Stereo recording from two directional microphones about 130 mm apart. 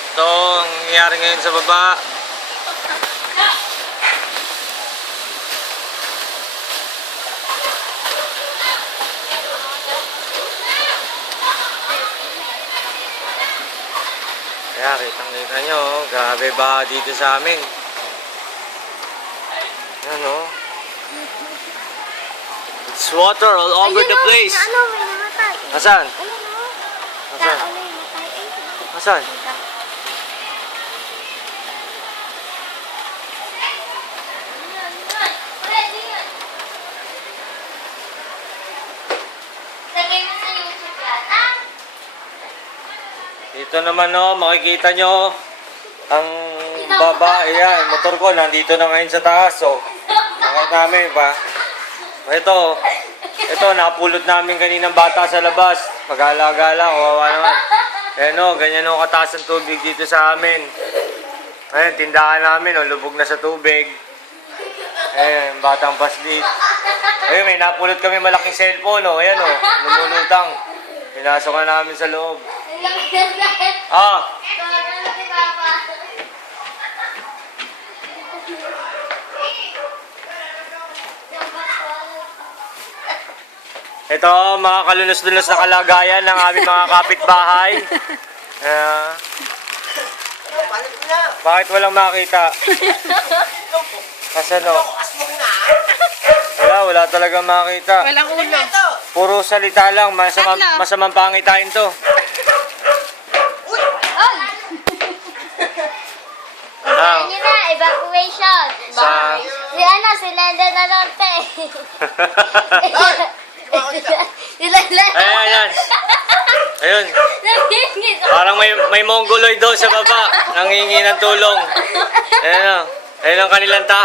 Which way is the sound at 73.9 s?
35° left (ahead or behind).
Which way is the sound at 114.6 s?
60° right (ahead or behind).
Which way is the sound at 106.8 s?
5° left (ahead or behind).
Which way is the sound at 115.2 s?
5° left (ahead or behind).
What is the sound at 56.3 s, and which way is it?
Speech, 30° left (ahead or behind).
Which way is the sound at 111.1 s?
20° right (ahead or behind).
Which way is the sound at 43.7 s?
25° left (ahead or behind).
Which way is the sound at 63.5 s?
30° left (ahead or behind).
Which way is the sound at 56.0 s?
15° left (ahead or behind).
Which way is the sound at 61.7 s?
25° left (ahead or behind).